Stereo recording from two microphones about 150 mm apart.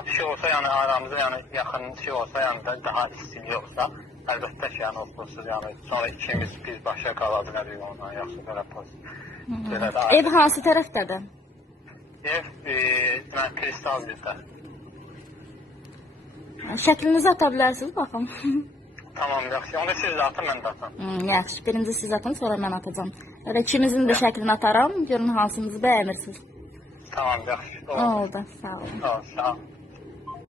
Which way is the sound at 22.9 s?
15° left (ahead or behind).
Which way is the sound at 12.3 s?
10° left (ahead or behind).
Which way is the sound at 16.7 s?
15° left (ahead or behind).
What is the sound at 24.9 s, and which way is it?
A woman's voice, centre (ahead or behind).